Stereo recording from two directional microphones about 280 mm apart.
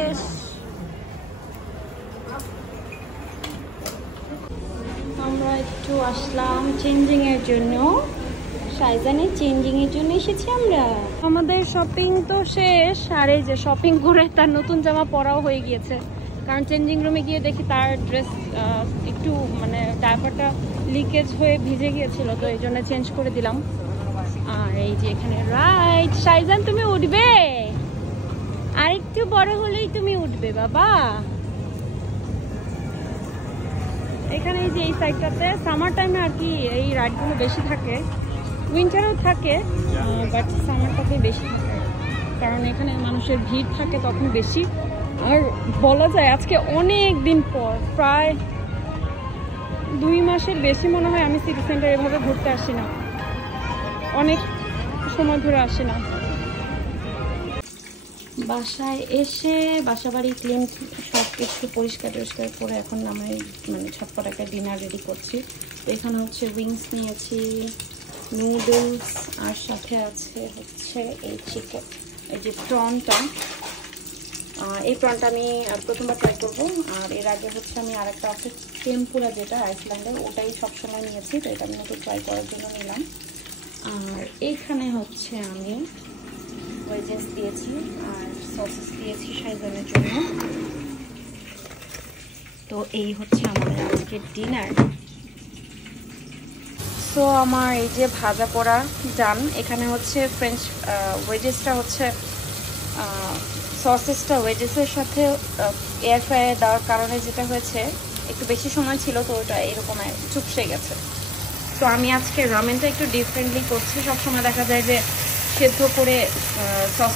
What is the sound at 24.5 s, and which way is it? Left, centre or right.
Vehicle, centre.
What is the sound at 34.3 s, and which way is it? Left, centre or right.
Speech, centre.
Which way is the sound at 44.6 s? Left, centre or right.
Centre.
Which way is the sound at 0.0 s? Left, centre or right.
Centre.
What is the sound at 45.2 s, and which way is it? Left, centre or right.
Speech, left.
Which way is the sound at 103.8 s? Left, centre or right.
Centre.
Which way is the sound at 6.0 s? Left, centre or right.
Centre.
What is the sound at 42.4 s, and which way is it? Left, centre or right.
Speech, left.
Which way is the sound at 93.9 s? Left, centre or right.
Centre.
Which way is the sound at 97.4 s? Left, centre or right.
Centre.